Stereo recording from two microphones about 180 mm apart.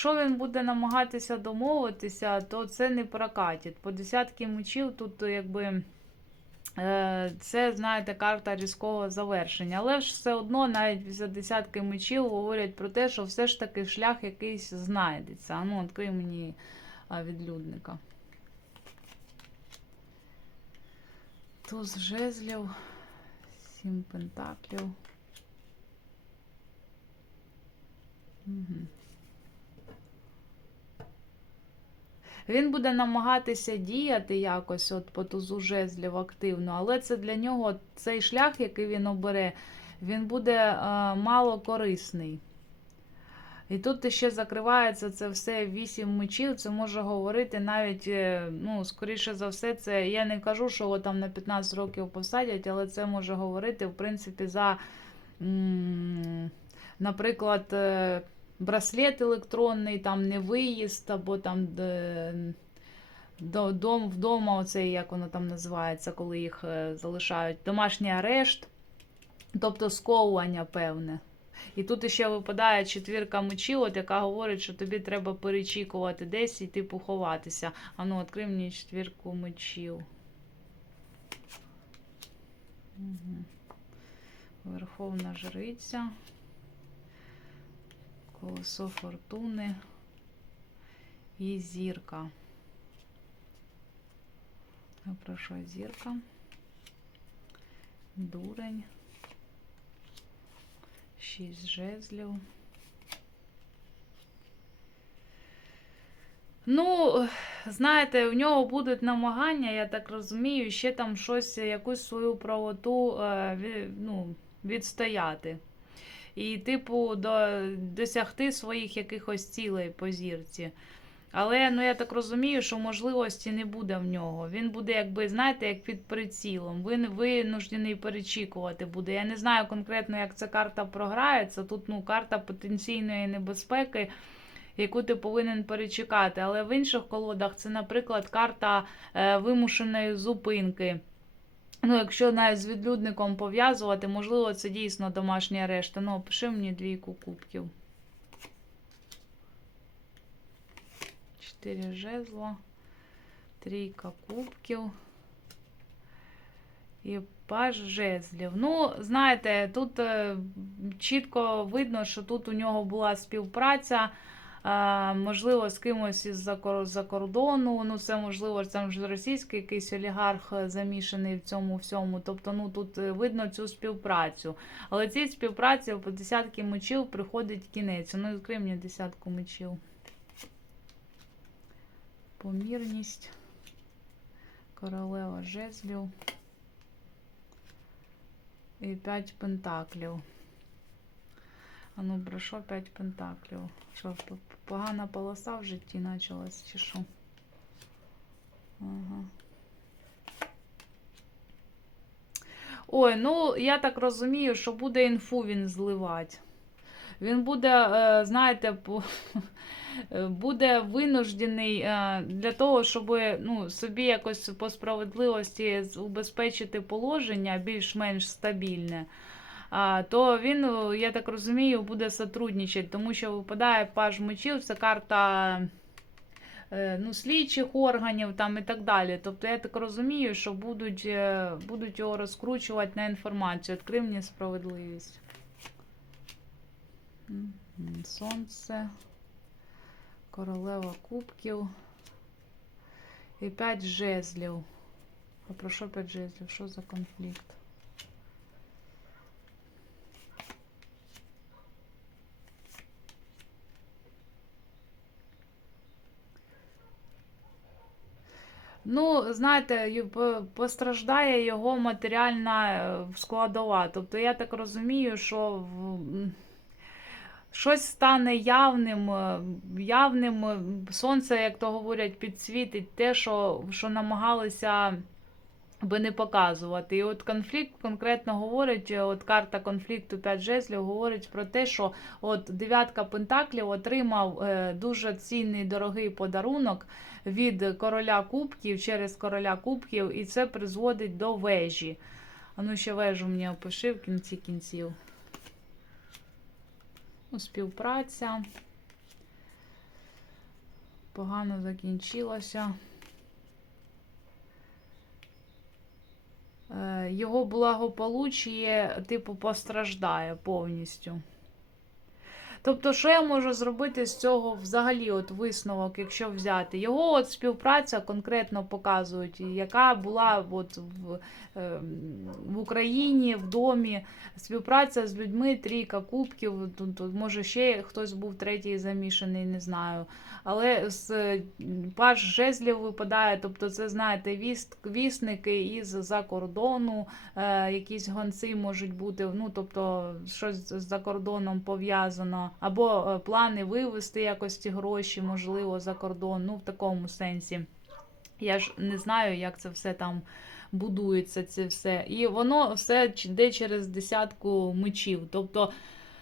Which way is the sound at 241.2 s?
20° left (ahead or behind).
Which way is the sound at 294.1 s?
20° left (ahead or behind).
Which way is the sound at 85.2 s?
5° left (ahead or behind).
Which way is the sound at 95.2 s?
5° left (ahead or behind).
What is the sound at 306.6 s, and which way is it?
Speech, 20° left (ahead or behind).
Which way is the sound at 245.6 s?
20° left (ahead or behind).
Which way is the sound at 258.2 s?
20° left (ahead or behind).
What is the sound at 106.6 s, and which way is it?
Speech, centre (ahead or behind).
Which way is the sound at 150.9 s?
Centre (ahead or behind).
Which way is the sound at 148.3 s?
10° left (ahead or behind).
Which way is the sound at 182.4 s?
20° left (ahead or behind).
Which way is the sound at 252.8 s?
10° left (ahead or behind).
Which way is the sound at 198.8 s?
20° left (ahead or behind).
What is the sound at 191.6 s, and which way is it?
Speech, centre (ahead or behind).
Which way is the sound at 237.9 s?
20° left (ahead or behind).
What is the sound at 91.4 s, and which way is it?
Speech, centre (ahead or behind).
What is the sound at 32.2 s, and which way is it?
A woman's voice, 15° left (ahead or behind).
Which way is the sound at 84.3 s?
5° left (ahead or behind).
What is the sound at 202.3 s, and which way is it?
Speech, 15° left (ahead or behind).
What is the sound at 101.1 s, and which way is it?
Speech, 5° left (ahead or behind).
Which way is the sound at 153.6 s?
Centre (ahead or behind).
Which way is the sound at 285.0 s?
15° right (ahead or behind).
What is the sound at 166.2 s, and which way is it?
Speech, 10° right (ahead or behind).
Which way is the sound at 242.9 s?
20° left (ahead or behind).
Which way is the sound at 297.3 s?
25° left (ahead or behind).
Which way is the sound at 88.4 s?
5° left (ahead or behind).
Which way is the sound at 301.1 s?
20° left (ahead or behind).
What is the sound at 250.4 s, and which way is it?
Shuffling cards, 10° left (ahead or behind).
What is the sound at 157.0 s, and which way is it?
Speech, 10° right (ahead or behind).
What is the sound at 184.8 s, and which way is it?
Speech, 20° left (ahead or behind).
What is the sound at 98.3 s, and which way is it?
Speech, 10° left (ahead or behind).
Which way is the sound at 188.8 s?
20° left (ahead or behind).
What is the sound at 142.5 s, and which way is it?
Speech, 20° right (ahead or behind).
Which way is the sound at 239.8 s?
20° left (ahead or behind).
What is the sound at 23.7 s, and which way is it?
A woman's voice, 20° left (ahead or behind).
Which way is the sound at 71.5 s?
20° left (ahead or behind).